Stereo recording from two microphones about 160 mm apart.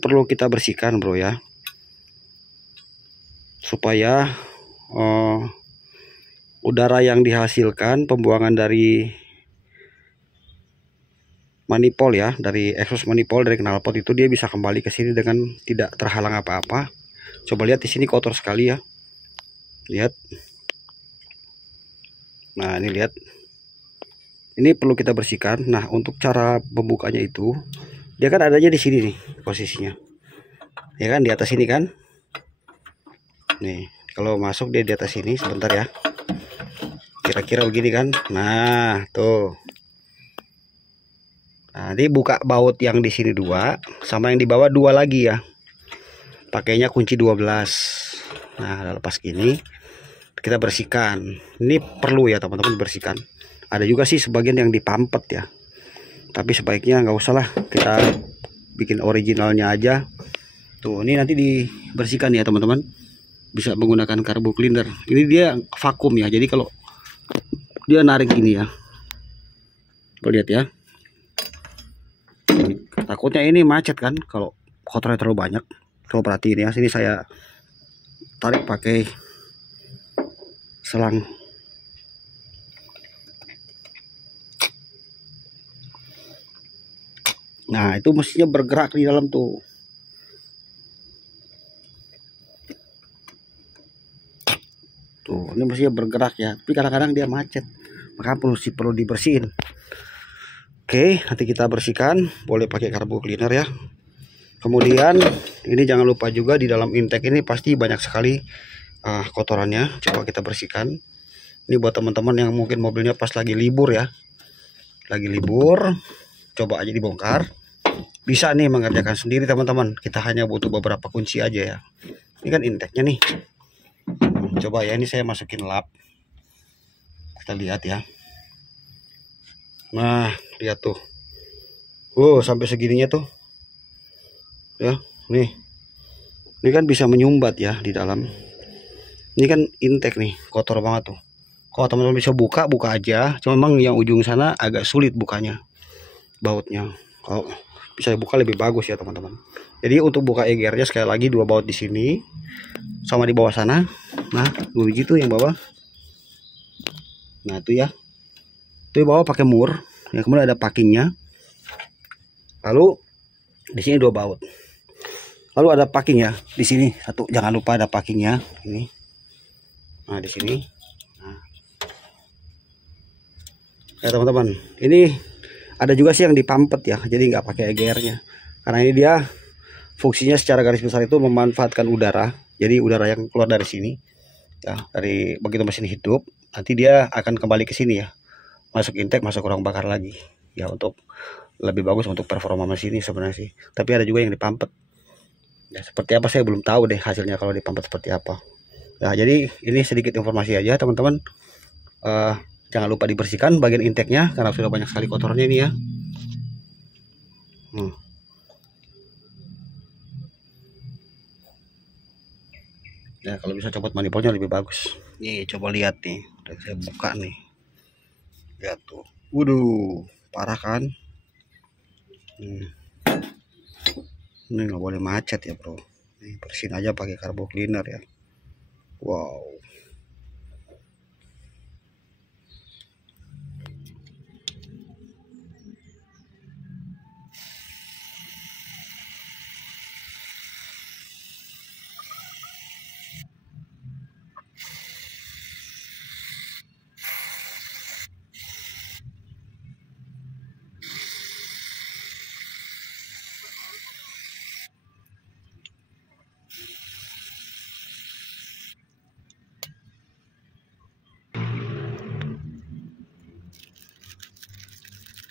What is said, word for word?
perlu kita bersihkan bro ya, supaya uh, udara yang dihasilkan pembuangan dari manifold ya, dari exhaust manifold dari knalpot itu dia bisa kembali ke sini dengan tidak terhalang apa-apa. Coba lihat di sini kotor sekali ya, lihat. Nah ini lihat, ini perlu kita bersihkan. Nah untuk cara pembukanya itu, dia kan adanya di sini nih posisinya, ya kan, di atas ini kan. Nih kalau masuk dia di atas ini, sebentar ya, kira-kira begini kan. Nah tuh, nah ini buka baut yang di sini dua, sama yang di bawah dua lagi ya, pakainya kunci dua belas. Nah lepas gini kita bersihkan. Ini perlu ya teman-teman bersihkan. Ada juga sih sebagian yang dipampet ya, tapi sebaiknya nggak usah lah, kita bikin originalnya aja. Tuh ini nanti dibersihkan ya teman-teman, bisa menggunakan carbo cleaner. Ini dia vakum ya, jadi kalau dia narik ini ya, lihat ya, takutnya ini macet kan kalau kotornya terlalu banyak. Coba perhatiin ya, sini saya tarik pakai selang. Nah itu mestinya bergerak di dalam tuh. Tuh ini mestinya bergerak ya, tapi kadang-kadang dia macet, maka perlu sih perlu dibersihin. Oke, nanti kita bersihkan, boleh pakai carbo cleaner ya. Kemudian ini jangan lupa juga di dalam intake ini pasti banyak sekali uh, kotorannya. Coba kita bersihkan. Ini buat teman-teman yang mungkin mobilnya pas lagi libur ya, lagi libur, coba aja dibongkar. Bisa nih mengerjakan sendiri teman-teman, kita hanya butuh beberapa kunci aja ya. Ini kan intake-nya nih. Coba ya, ini saya masukin lap, kita lihat ya. Nah lihat tuh, wow sampai segininya tuh ya. Nih ini kan bisa menyumbat ya di dalam. Ini kan intake nih, kotor banget tuh. Kalau teman-teman bisa buka, buka aja. Cuma memang yang ujung sana agak sulit bukanya, bautnya. Kalau bisa buka lebih bagus ya teman-teman. Jadi untuk buka E G R-nya sekali lagi dua baut di sini sama di bawah sana. Nah dua biji tuh yang bawah. Nah itu ya, itu bawah pakai mur. Yang kemudian ada packingnya. Lalu di sini dua baut. Lalu ada packing ya di sini satu. Jangan lupa ada packingnya ini. Nah di sini. Nah. Ya teman-teman, ini ada juga sih yang dipampet ya, jadi nggak pakai E G R-nya. Karena ini dia fungsinya secara garis besar itu memanfaatkan udara. Jadi udara yang keluar dari sini, ya, dari begitu mesin hidup, nanti dia akan kembali ke sini ya, masuk intake, masuk ruang bakar lagi. Ya untuk lebih bagus untuk performa mesin ini sebenarnya sih. Tapi ada juga yang dipampet. Ya seperti apa saya belum tahu deh hasilnya kalau dipampet seperti apa. Ya jadi ini sedikit informasi aja teman-teman. Uh, Jangan lupa dibersihkan bagian intake-nya karena sudah banyak sekali kotornya ini ya. Hmm. Ya kalau bisa copot manifoldnya lebih bagus. Nih coba lihat nih, udah saya buka nih. Lihat tuh, waduh, parah kan? Hmm. Ini nggak boleh macet ya bro. Nih bersihin aja pakai carbo cleaner ya. Wow.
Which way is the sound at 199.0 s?
20° right (ahead or behind).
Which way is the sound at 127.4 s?
Centre (ahead or behind).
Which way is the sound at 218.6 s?
Centre (ahead or behind).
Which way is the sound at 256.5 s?
20° right (ahead or behind).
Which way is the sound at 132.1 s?
5° right (ahead or behind).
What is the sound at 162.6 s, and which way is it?
Speech, 15° right (ahead or behind).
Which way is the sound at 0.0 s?
5° right (ahead or behind).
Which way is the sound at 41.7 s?
5° right (ahead or behind).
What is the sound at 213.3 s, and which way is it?
Speech, 5° right (ahead or behind).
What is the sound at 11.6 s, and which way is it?
Speech, 5° right (ahead or behind).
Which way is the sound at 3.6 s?
5° right (ahead or behind).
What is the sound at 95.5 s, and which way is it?
Speech, 15° right (ahead or behind).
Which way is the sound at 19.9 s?
5° right (ahead or behind).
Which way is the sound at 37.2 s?
Centre (ahead or behind).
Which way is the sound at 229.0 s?
5° right (ahead or behind).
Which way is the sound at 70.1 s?
5° left (ahead or behind).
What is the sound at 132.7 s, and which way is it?
Speech, 5° right (ahead or behind).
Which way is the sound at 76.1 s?
20° left (ahead or behind).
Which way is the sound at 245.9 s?
25° right (ahead or behind).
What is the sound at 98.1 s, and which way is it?
Speech, 5° left (ahead or behind).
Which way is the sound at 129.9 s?
5° right (ahead or behind).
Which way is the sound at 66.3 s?
5° right (ahead or behind).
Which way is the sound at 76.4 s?
5° left (ahead or behind).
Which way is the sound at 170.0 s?
10° right (ahead or behind).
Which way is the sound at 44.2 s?
5° left (ahead or behind).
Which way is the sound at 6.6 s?
5° right (ahead or behind).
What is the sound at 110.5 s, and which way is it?
Speech, centre (ahead or behind).